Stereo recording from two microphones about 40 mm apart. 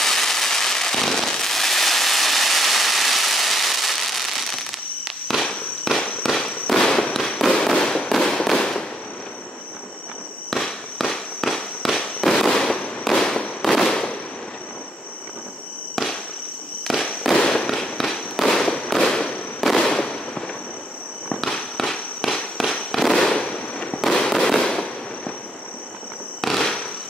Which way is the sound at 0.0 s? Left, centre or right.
Centre.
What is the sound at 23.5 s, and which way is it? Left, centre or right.
Fireworks, left.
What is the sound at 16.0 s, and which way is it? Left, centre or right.
Fireworks, centre.